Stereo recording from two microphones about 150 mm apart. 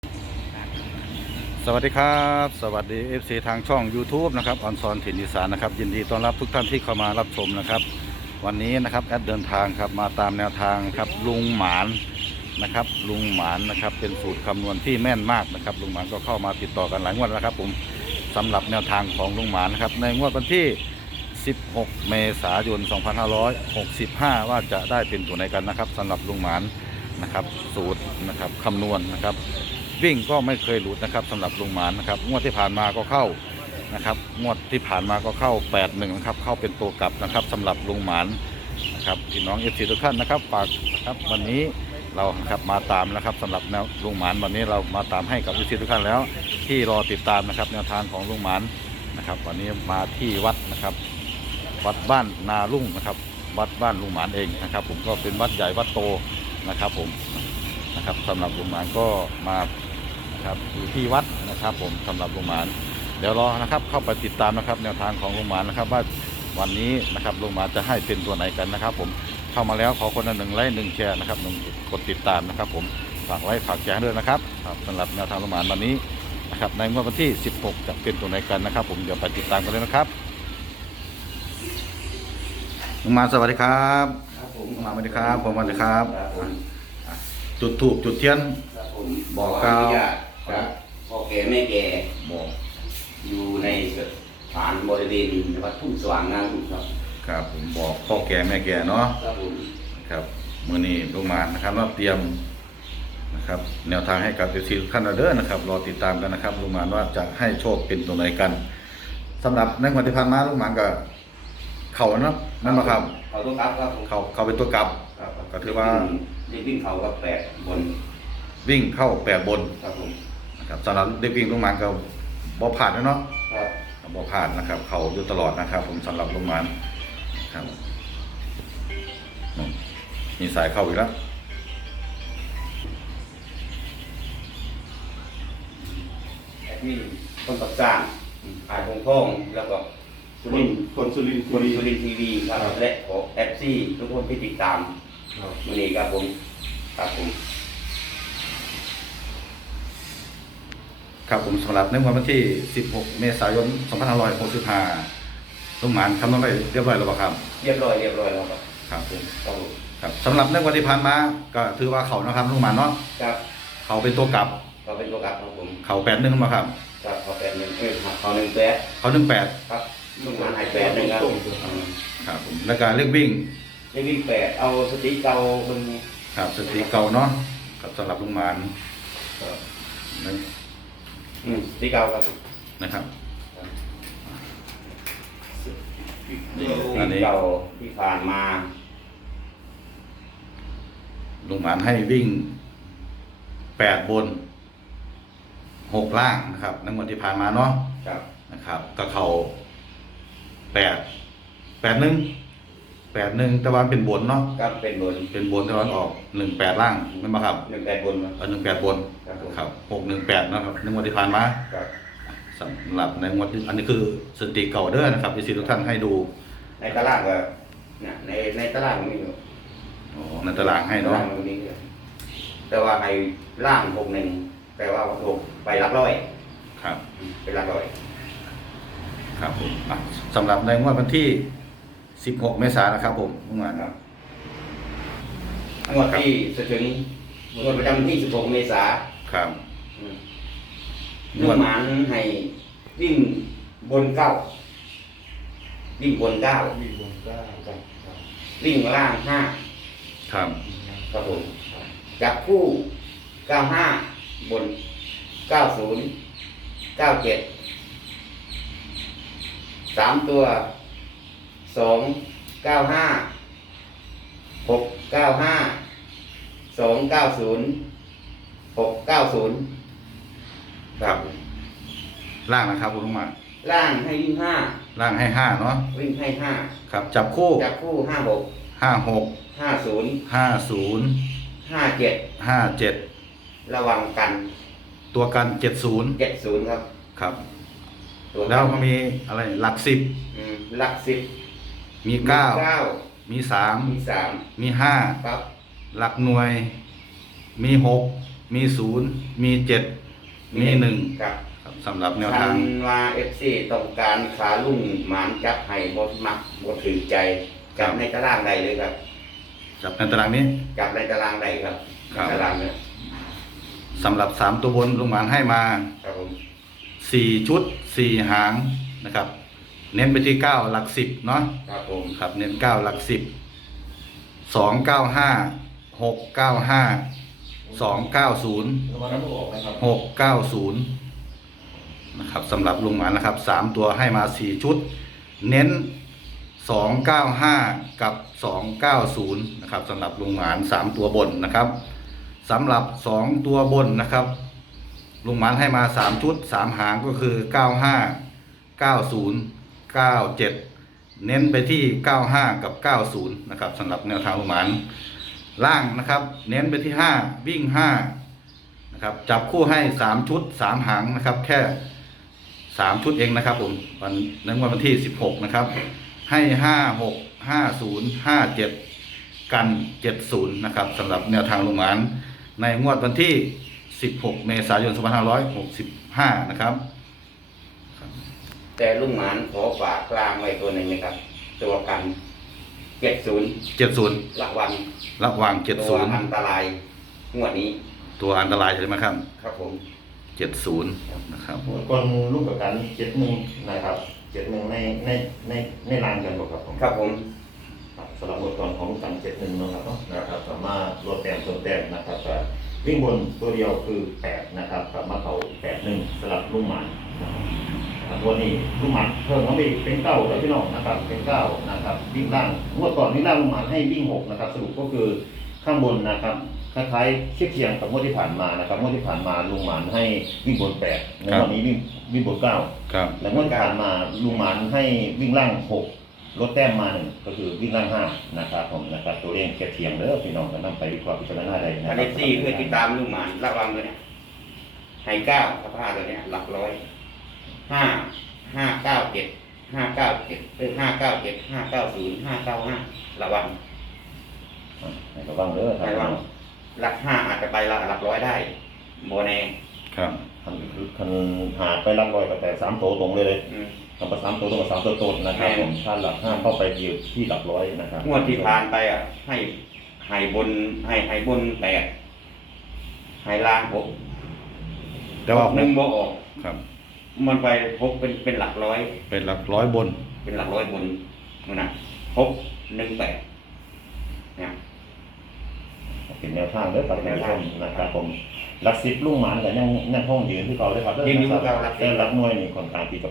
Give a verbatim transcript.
สวัสดีครับสวัสดี เอฟ ซี ทางช่อง ยูทูบ นะครับออนซอนถิ่นอีสานนะครับยินดีต้อนรับทุกท่านที่เข้ามารับชมนะครับวันนี้นะครับแอดเดินทางครับมาตามแนวทางครับลุงหมานนะครับลุงหมานนะครับเป็นสูตรคำนวณที่แม่นมากนะครับลุงหมานก็เข้ามาติดต่อกันหลายงวดแล้วครับผมสำหรับแนวทางของลุงหมานนะครับในงวดวันที่สิบหกเมษายนสองพันห้าร้อยหกสิบห้าว่าจะได้เป็นตัวไหนกันนะครับสำหรับลุงหมานนะครับสูตรนะครับคำนวณนะครับวิ่งก็ไม่เคยหลุดนะครับสำหรับลุงหมานนะครับงวดที่ผ่านมาก็เข้านะครับงวดที่ผ่านมาก็เข้าแปดหนึ่งนะครับเข้าเป็นตัวกลับนะครับสำหรับลุงหมานนะครับพี่น้อง เอฟ ซี ทุกท่านนะครับฝากนะครับวันนี้เราครับมาตามนะครับสำหรับแนวลุงหมานวันนี้เรามาตามให้กับ เอฟ ซี ทุกท่านแล้วที่รอติดตามนะครับแนวทางของลุงหมานนะครับวันนี้มาที่วัดนะครับวัดบ้านนาลุ่งนะครับวัดบ้านลุงหมานเองนะครับผมก็เป็นวัดใหญ่วัดโตนะครับผมนะครับสำหรับลุงหมานก็มาครับอยู่ที่วัดนะครับผมสำหรับลุงหมานเดี๋ยวรอนะครับเข้าไปติดตามนะครับแนวทางของลุงหมานนะครับว่าวันนี้นะครับลุงหมานจะให้เป็นตัวไหนกันนะครับผมเข้ามาแล้วขอคนละหนึ่งไลค์หนึ่งแชร์นะครับหนึ่งกดติดตามนะครับผมฝากไลค์ฝากแชร์ด้วยนะครับสำหรับแนวทางลุงหมานวันนี้นะครับในงวดวันที่สิบหกจะเป็นตัวไหนกันนะครับผมเดี๋ยวไปติดตามกันเลยนะครับลุงหมานสวัสดีครับลุงหมานสวัสดีครับผมสวัสดีครับจุดถูกจุดเทียนบอกกล่าวครับพ่อแก่แม่แก่บอกอยู่ในฐานบริเวณวัดทุ่งสว่างนาลุ่งครับครับผมบอกพ่อแก่แม่แก่เนาะครับผมครับมื้อนี้ลุงหมานนะครับเราเตรียมนะครับแนวทางให้กับ เอฟ ซี ทุกท่านเด้อนะครับรอติดตามกันนะครับลุงหมานว่าจะให้โชคเป็นตัวไหนกันสำหรับในวันที่ผ่านมาลุงหมานก็เข่านะนั่นมาครับเข่าตัวกลับครับเข่าเข่าเป็นตัวกลับก็ถือว่าวิ่งเข่าก็แปดบนวิ่งเข้าแปดบนครับผมนะครับสำหรับเด็กวิ่งลุงหมานก็บ่ผ่านนะเนาะครับบ่ผ่านนะครับเข่าอยู่ตลอดนะครับผมสำหรับลุงหมานครับมีสายเข้าอีกแล้วนี่คนตัดจ้างขายของทองแล้วก็สุรินทร์คนสุรินทร์คนสุรินทร์ทีวีครับและของเอฟซีทุกคนที่ติดตามวันนี้ครับผมครับผมครับผมสำหรับในวันที่สิบหกเมษายนสองพันห้าร้อยหกสิบห้าลุงหมานคำนวณได้เรียบร้อยแล้วครับเรียบร้อยเรียบร้อยแล้วครับครับผมครับสำหรับในวันที่ผ่านมาก็ถือว่าเขานะครับลุงหมานเนาะครับเขาเป็นตัวกลับเขาเป็นตัวกลับครับผมเขาแปดหนึ่งมาครับครับเขาแปดหนึ่งเออเขาหนึ่งแปดเขาหนึ่งแปดครับลุงหมานหายแปดหนึ่งครับครับผมแล้วการเลือกวิ่งเลือกวิ่งแปดเอาสติเก่าบนครับสติเก่าเนาะครับสำหรับลุงหมานนั่นอืมสติเก่าครับนะครับนี่อันนี้เก่าที่ผ่านมาลุงหมานให้วิ่งแปดบนหกล่างนะครับในวันที่ผ่านมาเนาะนะครับก็เข่าแปดแปดหนึ่งแปดหนึ่งแต่ว่าเป็นบนเนาะครับเป็นบนเป็นบนแต่ว่าออกหนึ่งแปดล่างไม่มาครับหนึ่งแปดบนเออหนึ่งแปดบนครับหกหนึ่งแปดนะครับในวันที่ผ่านมาสำหรับในวันที่อันนี้คือสถิติเก่าเด้อนะครับที่ทุกท่านให้ดูในตารางก็เนี่ยในในตารางมีอยู่อ๋อในตารางให้เนาะแต่ว่าในล่างหกหนึ่งแต่ว่าหกไปหลักร้อยครับไปหลักร้อยครับผมสำหรับในงวดวันที่สิบหกเมษายนนะครับผมลุงหมานครับงวดที่ถึงงวดประจำที่สิบหกเมษายนครับลุงหมานให้วิ่งบนเก้าวิ่งบนเก้าวิ่งบนเก้าวิ่งล่างห้าครับครับผมจับคู่เก้าห้าบนเก้าศูนย์เก้าเจ็ดสามตัว สองเก้าห้าหกเก้าห้าสองเก้าศูนย์หกเก้าศูนย์ครับล่างนะครับคุณลุงมาล่างให้วิ่งห้าล่างให้ห้าเนาะวิ่งให้ห้าครับจับคู่จับคู่ห้าหกห้าหกห้าศูนย์ห้าศูนย์ห้าเจ็ดห้าเจ็ดระวังกันตัวกันเจ็ดศูนย์เจ็ดศูนย์ครับครับแล้วมีอะไรหลักสิบหลักสิบมีเก้ามีสามมีสามมีห้าครับหลักหน่วยมีหกมีศูนย์มีเจ็ดมีหนึ่งครับสำหรับแนวทางว่าเอฟซีต้องการขาลุ่งหมานจับให้หมดมักหมดถือใจจับในตารางใดเลยครับจับในตารางนี้จับในตารางใดครับตารางนี้สำหรับสามตัวบนลุงหมานให้มาครับผมสี่ชุดสี่หางนะครับเน้นไปที่เก้าหลักสิบเนาะครับผมครับเน้นเก้าหลักสิบสองเก้าห้าหกเก้าห้าสองเก้าศูนย์หกเก้าศูนย์นะครับสำหรับลุงหมานนะครับสามตัวให้มาสี่ชุดเน้นสองเก้าห้ากับสองเก้าศูนย์นะครับสำหรับลุงหมานสามตัวบนนะครับสำหรับสองตัวบนนะครับลุงหมานให้มาสามชุดสามหางก็คือเก้าห้าเก้าศูนย์เก้าเจ็ดเน้นไปที่เก้าห้ากับเก้าศูนย์นะครับสำหรับแนวทางลุงหมานล่างนะครับเน้นไปที่ห้าวิ่งห้านะครับจับคู่ให้สามชุดสามหางนะครับแค่สามชุดเองนะครับผมวันในวันที่สิบหกนะครับให้ห้าหกห้าศูนย์ห้าเจ็ดกันเจ็ดศูนย์นะครับสำหรับแนวทางลุงหมานในงวดวันที่สิบหกเมษายนสองพันห้าร้อยหกสิบห้านะครับแต่ลุงหมานขอฝากกลางไว้ตัวหนึ่งนะครับตัวกันเจ็ดศูนย์เจ็ดศูนย์ระวังระวังเจ็ดศูนย์ตัวอันตรายงวดนี้ตัวอันตรายใช่ไหมครับครับผมเจ็ดศูนย์นะครับคนลูกกับกันเจ็ดหนึ่งนะครับเจ็ดหนึ่งในในในในรางกันบอกครับผมครับผมสำหรับบทกลอนของลูกกันเจ็ดหนึ่งนะครับนะครับสามารถลดแต้มส่วนแต้มนะครับวิ่งบนตัวเดียวคือแปดนะครับสามารถเขาแปดหนึ่งสำหรับลูกหมานตัวนี้ลูกหมานเพิ่มเข้าไปเป็นเก้าแล้วพี่น้องนะครับเป็นเก้านะครับวิ่งล่างเมื่อก่อนนี้ล่างลูกหมานให้วิ่งหกนะครับสรุปก็คือข้างบนนะครับคล้ายๆเทียบเคียงกับงวดที่ผ่านมานะครับงวดที่ผ่านมาลุงหมานให้วิ่งบนแปดในวันนี้วิ่งวิ่งบนเก้าและงวดที่ผ่านมาลุงหมานให้วิ่งล่างหกลดแต้มมาหนึ่งก็คือวิ่งล่างห้านะครับผมนะครับตัวเลขเทียบเคียงเด้อพี่น้องกันนำไปวิเคราะห์พิจารณาได้นะครับเลขสี่เพื่อติดตามลุงหมานระวังเลยเนี่ยให้เก้าถ้าพลาดตัวเนี้ยหลักร้อยห้าห้าเก้าเจ็ดห้าเก้าเจ็ดเป็นห้าเก้าเจ็ดห้าเก้าศูนย์ห้าเก้าห้าระวังระวังเด้อระวังหลักห้าอาจจะไปหลักหลักร้อยได้โมเน่ครับคันคันหาไปหลักร้อยแต่สามโตตรงเลยทำไปสามโตตรงกับสามโตตรงนะครับผมถ้าหลักห้าเข้าไปยืดที่หลักร้อยนะครับงวดที่ผ่านไปอ่ะให้ให้บนให้ให้บนแปดให้ล่างหกแต่ว่าหนึ่งโมออกครับมันไปหกเป็นเป็นหลักร้อยเป็นหลักร้อยบนเป็นหลักร้อยบนนู่นน่ะหกหนึ่งแปดเนี่ยเป็นแนวทางเด้อครับท่านผู้ชมนะครับผมหลักสิบลุงหมานแต่ยังยังคงยืนที่เขาเลยครับเรื่องหลักหน่วยนี่ค่อนข้างที่จะ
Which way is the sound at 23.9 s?
5° right (ahead or behind).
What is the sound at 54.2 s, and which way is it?
Speech, 5° right (ahead or behind).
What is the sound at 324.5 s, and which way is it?
Speech, 5° left (ahead or behind).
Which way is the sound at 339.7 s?
10° left (ahead or behind).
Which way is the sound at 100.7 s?
5° left (ahead or behind).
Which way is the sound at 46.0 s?
10° right (ahead or behind).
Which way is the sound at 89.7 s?
5° left (ahead or behind).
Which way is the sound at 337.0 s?
10° left (ahead or behind).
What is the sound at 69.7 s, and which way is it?
A man's voice, 10° right (ahead or behind).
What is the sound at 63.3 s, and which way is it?
A man's voice, 20° right (ahead or behind).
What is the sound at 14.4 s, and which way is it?
Speech, 5° right (ahead or behind).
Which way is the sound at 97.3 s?
10° left (ahead or behind).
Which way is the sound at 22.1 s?
Centre (ahead or behind).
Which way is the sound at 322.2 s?
5° left (ahead or behind).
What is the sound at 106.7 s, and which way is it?
Speech, 5° left (ahead or behind).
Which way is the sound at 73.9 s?
5° right (ahead or behind).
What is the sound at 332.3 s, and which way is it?
Speech, 10° left (ahead or behind).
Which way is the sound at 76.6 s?
5° right (ahead or behind).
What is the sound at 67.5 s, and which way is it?
Speech, 10° right (ahead or behind).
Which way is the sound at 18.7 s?
5° right (ahead or behind).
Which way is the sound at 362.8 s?
5° left (ahead or behind).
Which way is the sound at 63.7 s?
10° right (ahead or behind).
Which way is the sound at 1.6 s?
Centre (ahead or behind).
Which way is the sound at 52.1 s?
5° right (ahead or behind).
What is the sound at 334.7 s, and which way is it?
Speech, 5° right (ahead or behind).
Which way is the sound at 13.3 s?
15° right (ahead or behind).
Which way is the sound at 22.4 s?
20° right (ahead or behind).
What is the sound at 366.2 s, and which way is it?
Speech, 5° left (ahead or behind).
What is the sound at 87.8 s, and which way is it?
Speech, 10° left (ahead or behind).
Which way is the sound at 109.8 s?
10° left (ahead or behind).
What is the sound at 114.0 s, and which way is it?
A man's voice, 15° left (ahead or behind).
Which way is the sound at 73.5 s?
15° right (ahead or behind).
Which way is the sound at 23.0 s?
15° right (ahead or behind).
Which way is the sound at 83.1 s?
5° left (ahead or behind).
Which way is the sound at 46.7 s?
Centre (ahead or behind).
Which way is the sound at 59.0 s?
15° right (ahead or behind).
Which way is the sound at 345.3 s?
10° left (ahead or behind).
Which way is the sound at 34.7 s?
5° right (ahead or behind).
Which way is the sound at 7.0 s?
15° right (ahead or behind).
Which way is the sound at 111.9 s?
10° left (ahead or behind).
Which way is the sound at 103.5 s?
5° left (ahead or behind).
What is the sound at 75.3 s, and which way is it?
Speech, 25° right (ahead or behind).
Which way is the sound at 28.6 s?
10° right (ahead or behind).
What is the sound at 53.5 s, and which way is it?
Speech, 15° right (ahead or behind).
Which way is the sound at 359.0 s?
10° left (ahead or behind).